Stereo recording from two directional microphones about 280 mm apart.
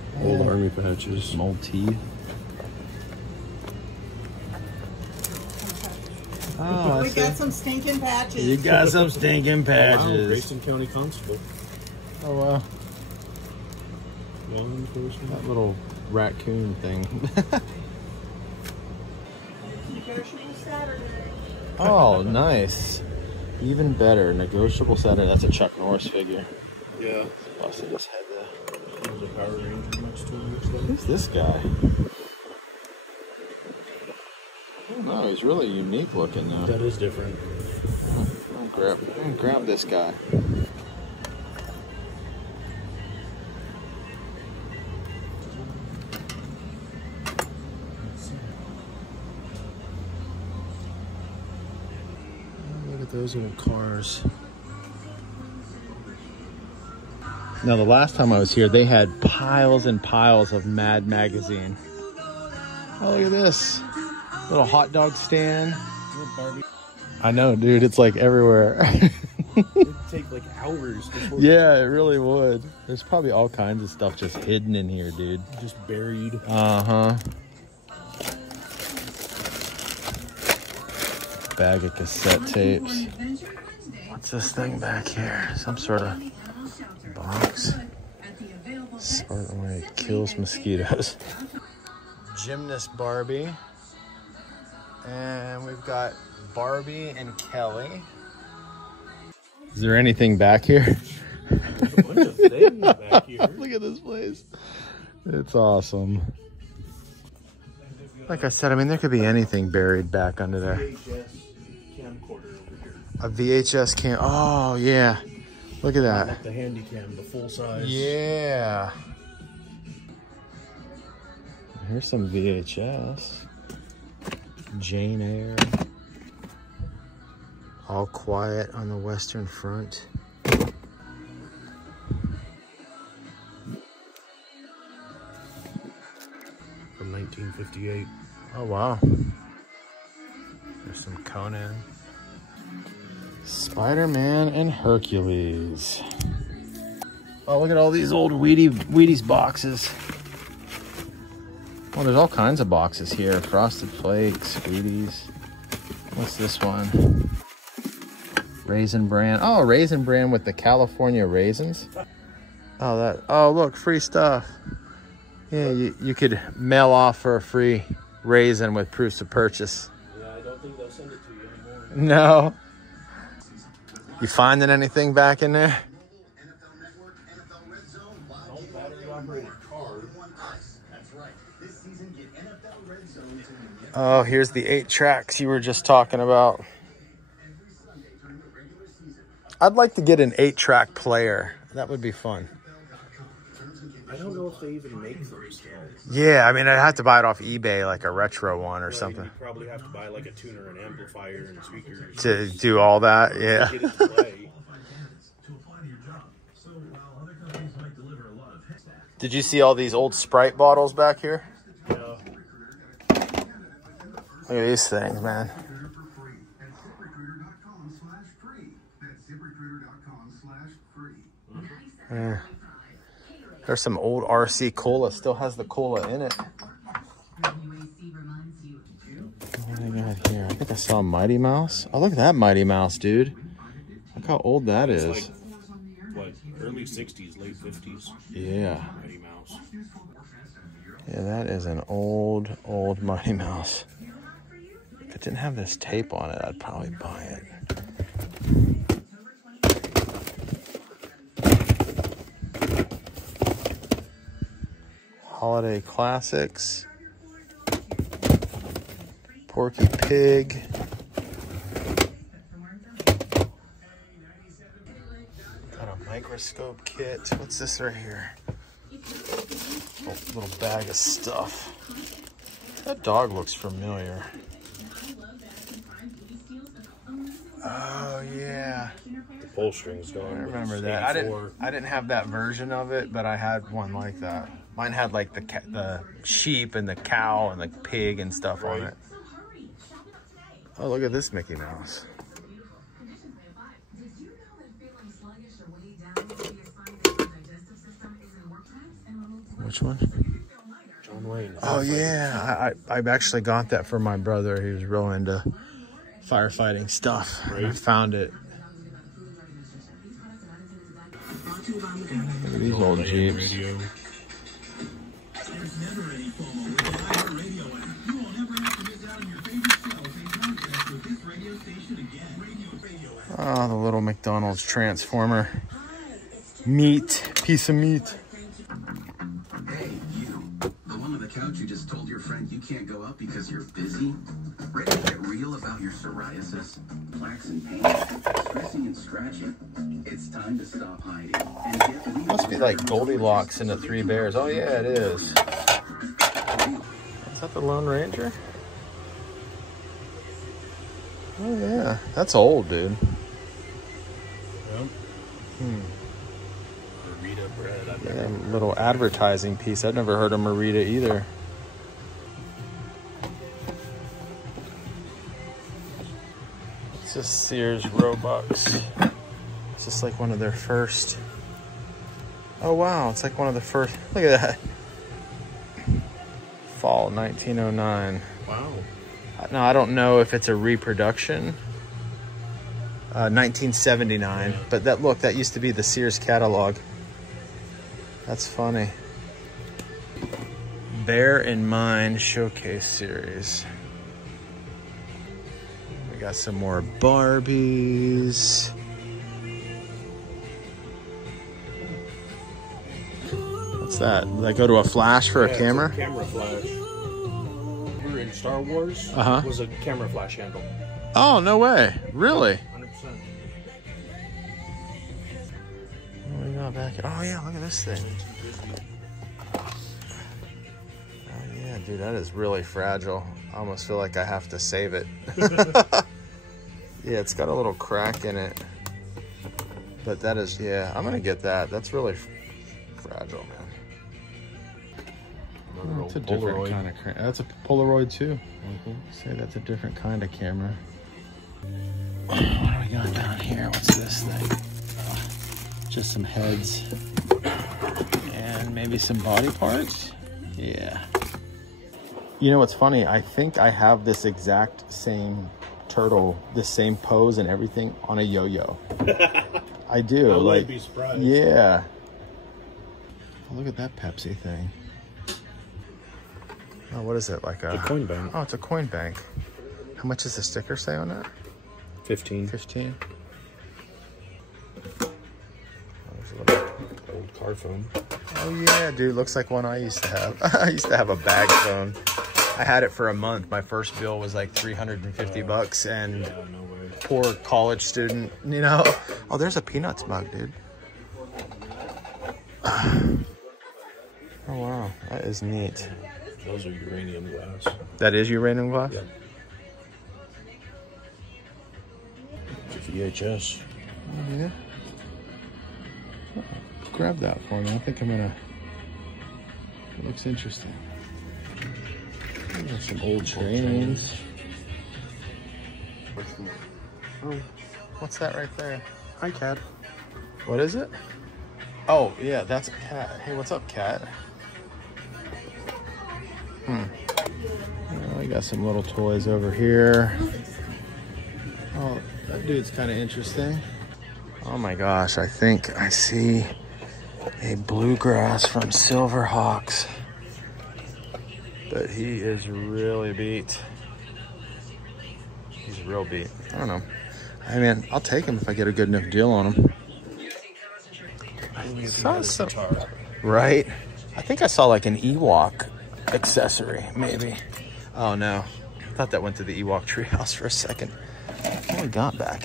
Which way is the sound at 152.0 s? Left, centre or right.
Right.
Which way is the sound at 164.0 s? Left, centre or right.
Centre.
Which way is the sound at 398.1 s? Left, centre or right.
Centre.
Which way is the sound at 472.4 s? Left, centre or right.
Centre.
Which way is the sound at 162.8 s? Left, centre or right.
Centre.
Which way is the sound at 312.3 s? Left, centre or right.
Right.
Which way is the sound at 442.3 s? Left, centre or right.
Right.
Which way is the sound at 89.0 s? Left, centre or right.
Centre.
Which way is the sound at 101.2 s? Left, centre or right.
Centre.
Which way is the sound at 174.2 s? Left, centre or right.
Centre.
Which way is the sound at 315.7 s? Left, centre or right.
Right.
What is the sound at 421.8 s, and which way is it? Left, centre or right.
Speech, centre.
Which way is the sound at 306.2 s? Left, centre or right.
Right.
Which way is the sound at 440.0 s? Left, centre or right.
Right.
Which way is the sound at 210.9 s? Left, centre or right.
Centre.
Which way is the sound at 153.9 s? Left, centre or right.
Right.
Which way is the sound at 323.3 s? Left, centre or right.
Centre.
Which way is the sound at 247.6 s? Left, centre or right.
Centre.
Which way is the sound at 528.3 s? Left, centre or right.
Centre.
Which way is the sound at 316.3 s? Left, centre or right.
Right.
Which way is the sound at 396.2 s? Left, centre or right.
Centre.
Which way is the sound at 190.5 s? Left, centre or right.
Centre.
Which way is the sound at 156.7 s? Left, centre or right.
Centre.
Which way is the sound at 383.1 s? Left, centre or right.
Centre.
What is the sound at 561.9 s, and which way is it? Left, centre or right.
Speech, centre.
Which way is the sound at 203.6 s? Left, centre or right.
Right.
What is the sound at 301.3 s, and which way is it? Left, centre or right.
A man's voice, centre.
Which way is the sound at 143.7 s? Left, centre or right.
Right.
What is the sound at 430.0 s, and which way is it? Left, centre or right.
Speech, centre.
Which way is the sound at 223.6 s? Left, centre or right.
Centre.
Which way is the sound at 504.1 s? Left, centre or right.
Centre.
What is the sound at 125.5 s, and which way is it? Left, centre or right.
Music, centre.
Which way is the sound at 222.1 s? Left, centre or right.
Centre.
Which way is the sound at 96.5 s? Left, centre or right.
Centre.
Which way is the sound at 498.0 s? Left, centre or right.
Centre.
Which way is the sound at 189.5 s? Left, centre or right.
Centre.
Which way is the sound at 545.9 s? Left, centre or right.
Centre.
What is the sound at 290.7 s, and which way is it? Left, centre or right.
Speech, centre.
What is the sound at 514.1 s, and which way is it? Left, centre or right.
Music, centre.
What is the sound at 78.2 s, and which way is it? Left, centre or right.
Music, centre.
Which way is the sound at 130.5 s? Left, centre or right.
Centre.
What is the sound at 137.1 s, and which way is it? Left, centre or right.
Speech, right.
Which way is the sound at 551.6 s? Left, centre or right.
Centre.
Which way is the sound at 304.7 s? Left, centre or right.
Centre.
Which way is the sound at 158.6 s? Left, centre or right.
Centre.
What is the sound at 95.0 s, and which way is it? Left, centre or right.
Mantra, centre.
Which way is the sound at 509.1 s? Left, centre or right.
Centre.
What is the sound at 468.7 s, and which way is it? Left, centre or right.
Speech, centre.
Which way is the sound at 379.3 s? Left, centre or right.
Centre.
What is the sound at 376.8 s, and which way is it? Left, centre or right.
A man's voice, centre.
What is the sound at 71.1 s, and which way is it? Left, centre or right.
Speech, right.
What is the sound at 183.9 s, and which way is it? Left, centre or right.
Speech, centre.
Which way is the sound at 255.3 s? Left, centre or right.
Centre.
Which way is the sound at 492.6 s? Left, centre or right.
Centre.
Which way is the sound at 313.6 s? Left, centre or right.
Right.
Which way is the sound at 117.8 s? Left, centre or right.
Centre.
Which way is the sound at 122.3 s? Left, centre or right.
Left.